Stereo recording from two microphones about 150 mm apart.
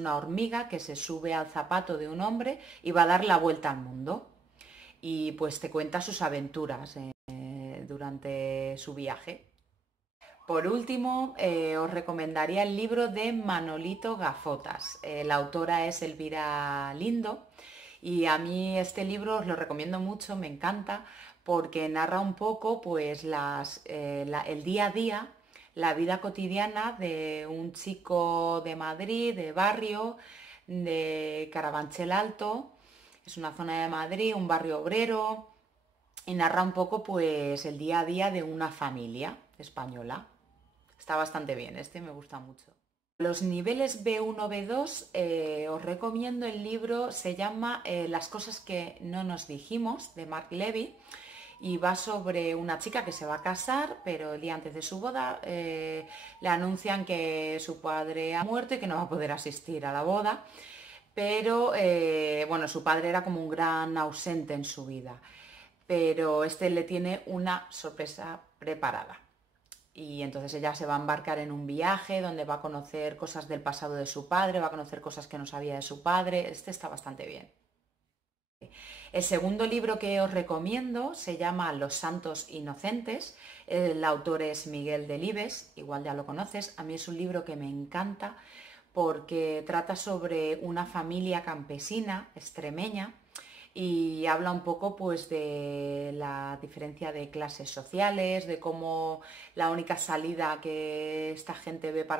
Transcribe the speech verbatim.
una hormiga que se sube al zapato de un hombre y va a dar la vuelta al mundo. Y pues te cuenta sus aventuras eh, durante su viaje. Por último, eh, os recomendaría el libro de Manolito Gafotas. Eh, la autora es Elvira Lindo y a mí este libro os lo recomiendo mucho, me encanta, porque narra un poco pues, las, eh, la, el día a día, la vida cotidiana de un chico de Madrid, de barrio, de Carabanchel Alto. Es una zona de Madrid, un barrio obrero, y narra un poco pues, el día a día de una familia española. Está bastante bien, este me gusta mucho. Los niveles B uno B dos, eh, os recomiendo el libro, se llama eh, Las cosas que no nos dijimos, de Mark Levy, y va sobre una chica que se va a casar, pero el día antes de su boda eh, le anuncian que su padre ha muerto y que no va a poder asistir a la boda, pero eh, bueno, su padre era como un gran ausente en su vida, pero este le tiene una sorpresa preparada. Y entonces ella se va a embarcar en un viaje donde va a conocer cosas del pasado de su padre, va a conocer cosas que no sabía de su padre. Este está bastante bien. El segundo libro que os recomiendo se llama Los Santos Inocentes. El autor es Miguel Delibes, igual ya lo conoces. A mí es un libro que me encanta porque trata sobre una familia campesina extremeña y habla un poco pues de la diferencia de clases sociales, de cómo la única salida que esta gente ve para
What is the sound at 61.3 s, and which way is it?
A woman's voice, 5° right (ahead or behind).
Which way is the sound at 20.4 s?
5° right (ahead or behind).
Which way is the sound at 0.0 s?
5° right (ahead or behind).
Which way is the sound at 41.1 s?
5° right (ahead or behind).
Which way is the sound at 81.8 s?
10° right (ahead or behind).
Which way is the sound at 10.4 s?
5° right (ahead or behind).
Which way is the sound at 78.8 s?
10° right (ahead or behind).